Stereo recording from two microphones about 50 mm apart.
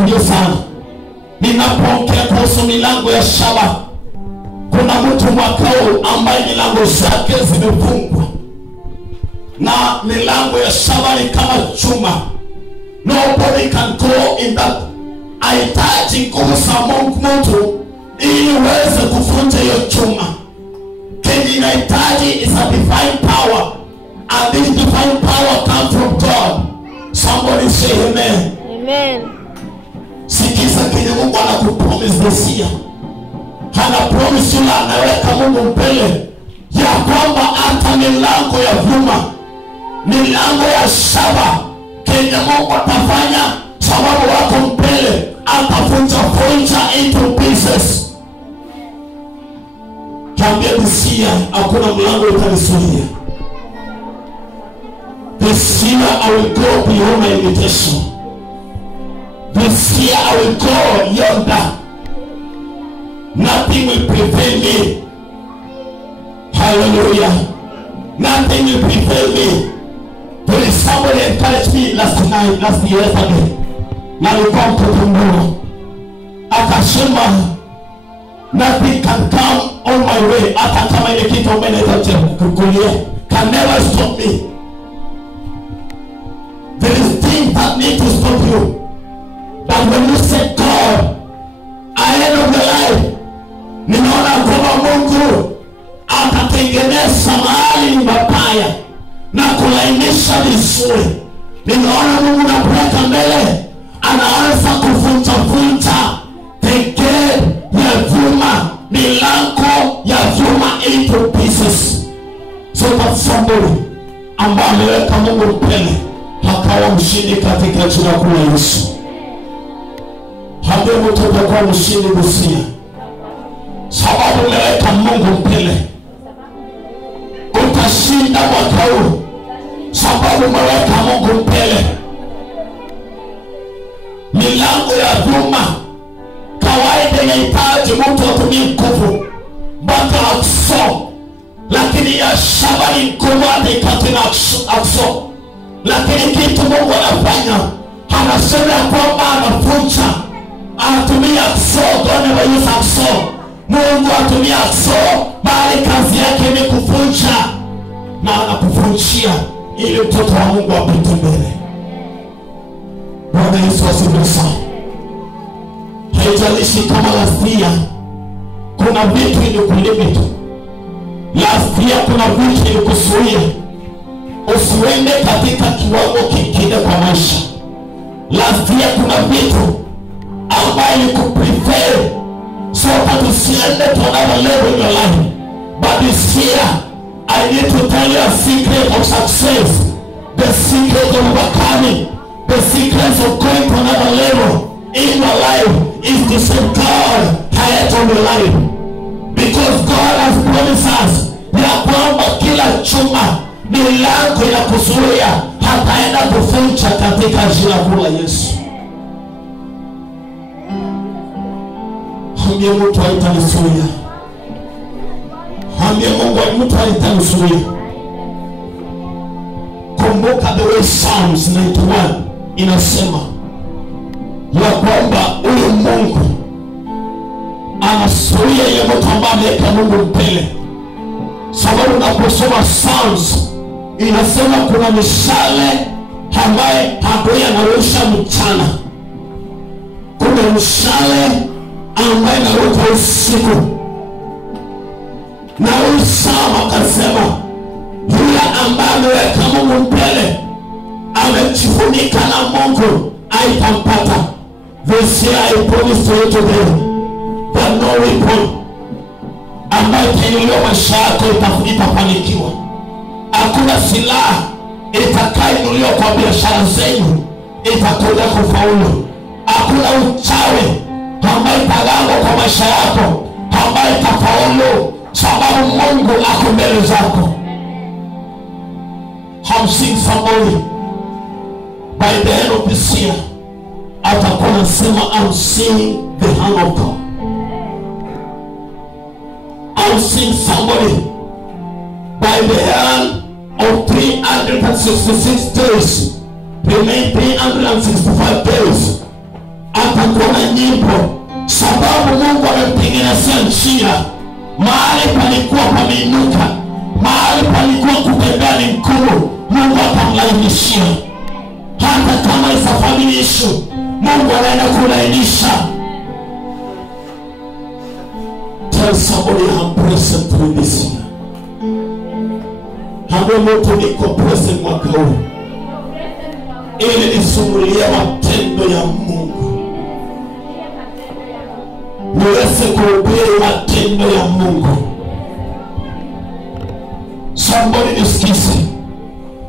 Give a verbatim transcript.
Ndio sana ninapoongea kuhusu milango ya shaba, kuna mtu mwaka huu ambaye milango zake zimefungwa. Na milango ya shaba ni kama chuma. Nobody can go in that. Haitaji nguvu za mtu ili uweze kuvunja hiyo chuma. Kenye inahitaji is a divine power. And this divine power comes from God. Somebody say amen. Amen. Sikiza kenye Mungu anakupromise this year. Hana promise yule anaweka Mungu mbele ya kwamba hata milango ya vyuma, milango ya shaba, kenye Mungu atafanya sababu wako mbele, atavunja vunja into pieces. Kambia this year hakuna mlango utanizuia. This year I will go beyond my limitation. This year I will go yonder. Nothing will prevail me. Hallelujah. Nothing will prevail me. There is somebody encouraged me last night, last yesterday. Na nilikuwa mtoto mdogo. Akasema, nothing can come on my way. Hata kama ile kitu umeneta kukulia, can never stop me. There is things that need to stop you. But when you say God, I end of the life, ninaona kwamba Mungu atatengeneza mahali mabaya na kulainisha vizuri. Ninaona Mungu anapeleka mbele, anaanza kuvunja vunja tege ya vyuma, milango ya vyuma into pieces. So that somebody ambaye ameweka Mungu mbele hakawa mshindi katika jina la Yesu. Hapo mtu atakuwa mshindi kusia. Sababu umeweka Mungu mbele, utashinda mwaka huu. Sababu umeweka Mungu mbele. Milango ya vyuma kawaida inahitaji mtu atumie nguvu mpaka akso, lakini ya shaba ni nguvu hadi katina akso. Lakini kitu Mungu anafanya, anasema kwamba anavunja, anatumia akso. God never use akso. Mungu atumia akso, bali kazi yake ni kuvunja, na anakuvunjia ili mtoto wa Mungu apite mbele. Bwana Yesu asifiwe sana. Haijalishi kama last year kuna vitu ilikulimit. Last year kuna vitu ilikuzuia usiende katika kiwango kingine kwa maisha. Nafikiria kuna vitu ambayo ni kuprefer so that usiende to another level in your life. But this year, I need to tell you a secret of success, the secret of overcoming, the secret of going to another level in your life is to set God higher on your life. Because God has promised us ya kwamba kila chuma milango ya kuzuia hataenda kuvunja katika jina la Yesu. Hambia mtu haitazuia. Hambia Mungu mtu haitazuia. Kumbuka the way Psalms ninety-one inasema ya kwamba huyu Mungu anazuia yeye mtu ambaye ameweka Mungu mbele. Sababu unaposoma Psalms inasema kuna mishale ambaye hakuya anarusha mchana. Kuna mishale ambaye anaruka usiku. Na huyu Psalm akasema yule ambaye ameweka Mungu mbele amejifunika na Mungu haitampata. This year I promise to you today that no weapon ambayo itainua maisha yako itafanikiwa. Hakuna silaha itakainuliwa kwa biashara zenu itakuja kufaulu. Hakuna uchawi ambayo itagangwa kwa maisha yako ambayo itafaulu, sababu Mungu ako mbele zako. I'm seeing somebody by the end of this year atakuwa nasema I'm seeing the hand of God. I'm seeing somebody by the end of three hundred sixty-six days, remain three hundred sixty-five days, atakuwa na nyimbo, sababu Mungu amemtengenezea njia. Mahali palikuwa pameinuka, mahali palikuwa kutembea ni ngumu, Mungu atamlainishia. Hata kama isa family issue, Mungu anaenda kulainisha. Tell somebody I'm present with this year. Hamwe moto niko present mwaka huu, ili nisumulia matendo ya Mungu, niweze kuhubiri matendo ya Mungu. Somebody nisikize.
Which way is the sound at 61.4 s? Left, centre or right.
Centre.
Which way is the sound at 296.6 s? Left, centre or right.
Centre.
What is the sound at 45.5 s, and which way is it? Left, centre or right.
Music, centre.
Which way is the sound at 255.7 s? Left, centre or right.
Centre.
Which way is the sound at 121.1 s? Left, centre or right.
Centre.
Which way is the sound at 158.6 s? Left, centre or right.
Centre.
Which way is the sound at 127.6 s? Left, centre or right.
Centre.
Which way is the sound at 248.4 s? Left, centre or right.
Centre.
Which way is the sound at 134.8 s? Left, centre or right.
Right.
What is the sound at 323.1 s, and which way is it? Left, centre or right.
Music, centre.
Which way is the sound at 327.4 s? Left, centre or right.
Centre.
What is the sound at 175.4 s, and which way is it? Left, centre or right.
Music, right.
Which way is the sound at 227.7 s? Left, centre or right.
Centre.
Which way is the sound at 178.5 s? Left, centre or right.
Centre.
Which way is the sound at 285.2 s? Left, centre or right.
Centre.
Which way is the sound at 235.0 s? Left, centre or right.
Centre.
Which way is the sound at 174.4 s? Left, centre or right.
Right.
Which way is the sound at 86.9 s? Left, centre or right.
Centre.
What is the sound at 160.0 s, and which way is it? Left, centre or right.
Music, centre.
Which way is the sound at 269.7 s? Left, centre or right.
Centre.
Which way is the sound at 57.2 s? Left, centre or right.
Centre.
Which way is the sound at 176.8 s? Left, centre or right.
Centre.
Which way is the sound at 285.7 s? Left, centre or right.
Centre.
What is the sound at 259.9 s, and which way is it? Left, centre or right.
Music, centre.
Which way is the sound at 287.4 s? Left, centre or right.
Centre.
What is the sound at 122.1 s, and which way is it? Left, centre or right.
Speech, right.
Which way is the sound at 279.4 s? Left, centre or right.
Centre.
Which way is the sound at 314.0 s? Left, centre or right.
Centre.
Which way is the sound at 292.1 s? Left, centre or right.
Centre.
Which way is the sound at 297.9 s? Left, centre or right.
Centre.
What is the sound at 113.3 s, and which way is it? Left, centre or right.
Music, centre.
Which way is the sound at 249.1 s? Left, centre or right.
Centre.